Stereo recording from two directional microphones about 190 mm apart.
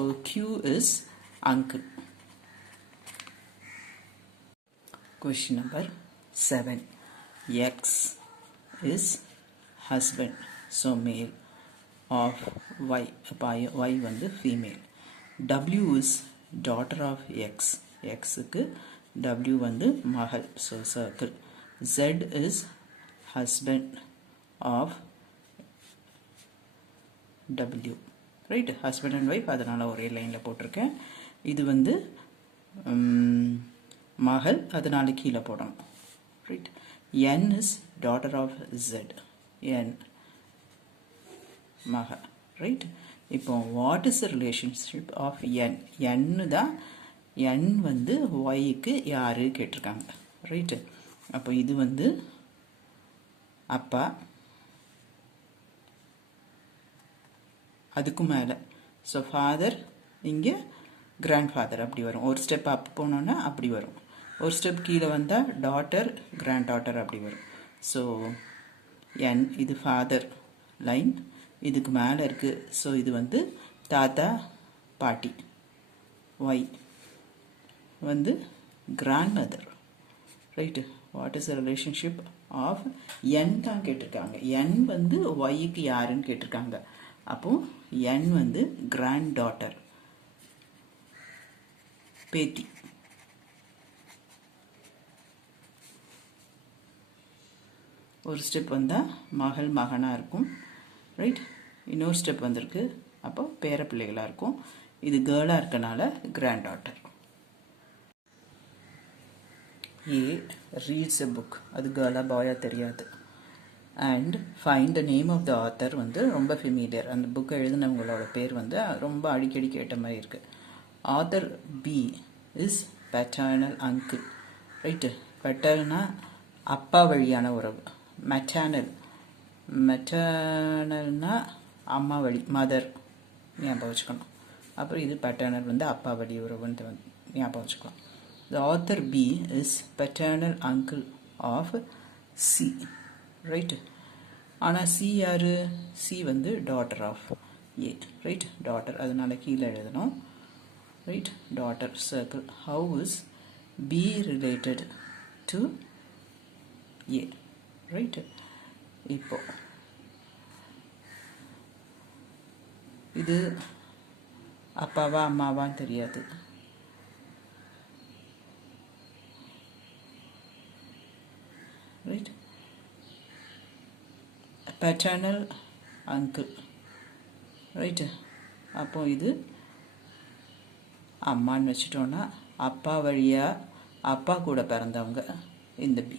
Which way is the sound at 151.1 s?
25° left (ahead or behind).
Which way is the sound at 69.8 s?
30° left (ahead or behind).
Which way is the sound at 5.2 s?
20° left (ahead or behind).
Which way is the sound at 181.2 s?
30° left (ahead or behind).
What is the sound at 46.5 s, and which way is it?
Speech, 30° left (ahead or behind).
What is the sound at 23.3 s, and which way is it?
Speech, 30° left (ahead or behind).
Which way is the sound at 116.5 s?
20° left (ahead or behind).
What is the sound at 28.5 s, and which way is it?
Speech, 30° left (ahead or behind).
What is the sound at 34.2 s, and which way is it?
Speech, 30° left (ahead or behind).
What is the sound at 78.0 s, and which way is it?
Speech, 30° left (ahead or behind).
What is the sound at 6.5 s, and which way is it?
Speech, 15° left (ahead or behind).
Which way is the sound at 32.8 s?
30° left (ahead or behind).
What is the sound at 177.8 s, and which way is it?
Speech, 30° left (ahead or behind).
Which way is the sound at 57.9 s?
30° left (ahead or behind).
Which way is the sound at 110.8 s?
20° left (ahead or behind).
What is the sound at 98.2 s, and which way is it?
Speech, 25° left (ahead or behind).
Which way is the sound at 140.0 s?
25° left (ahead or behind).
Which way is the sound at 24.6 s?
30° left (ahead or behind).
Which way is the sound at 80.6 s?
30° left (ahead or behind).